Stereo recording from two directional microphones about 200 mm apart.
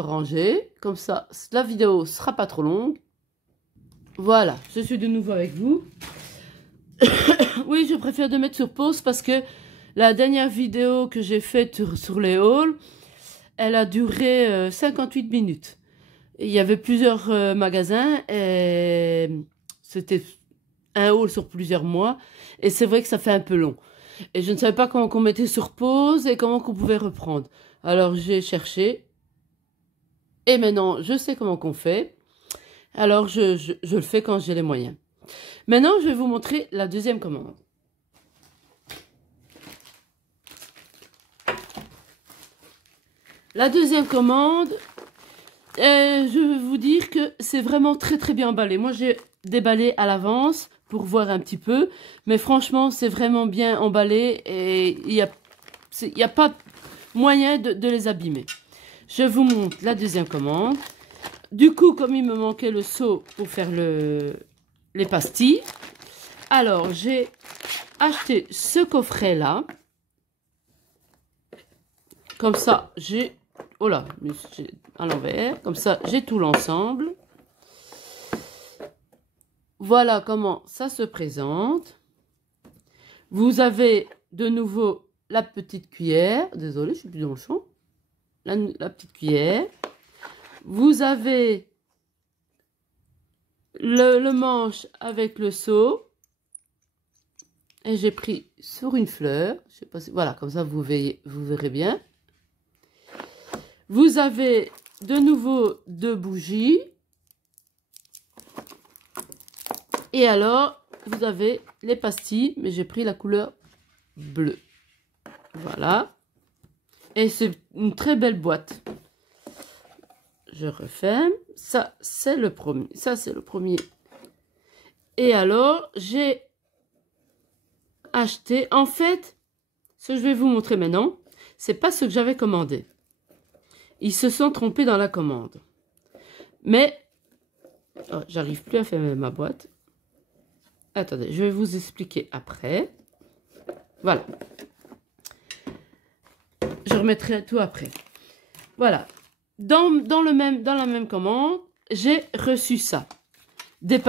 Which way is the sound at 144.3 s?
15° right (ahead or behind).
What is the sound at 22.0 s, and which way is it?
Speech, 35° right (ahead or behind).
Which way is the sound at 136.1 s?
30° right (ahead or behind).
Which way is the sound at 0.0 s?
20° right (ahead or behind).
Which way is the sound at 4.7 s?
40° right (ahead or behind).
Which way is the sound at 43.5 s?
25° right (ahead or behind).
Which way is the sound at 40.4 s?
45° right (ahead or behind).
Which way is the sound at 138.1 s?
30° right (ahead or behind).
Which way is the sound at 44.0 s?
30° right (ahead or behind).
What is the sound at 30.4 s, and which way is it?
Speech, 25° right (ahead or behind).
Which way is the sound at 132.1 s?
30° right (ahead or behind).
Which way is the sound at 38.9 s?
40° right (ahead or behind).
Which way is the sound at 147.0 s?
45° right (ahead or behind).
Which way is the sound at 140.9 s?
30° right (ahead or behind).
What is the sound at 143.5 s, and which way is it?
Chopping, 20° right (ahead or behind).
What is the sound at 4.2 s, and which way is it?
Speech, 20° right (ahead or behind).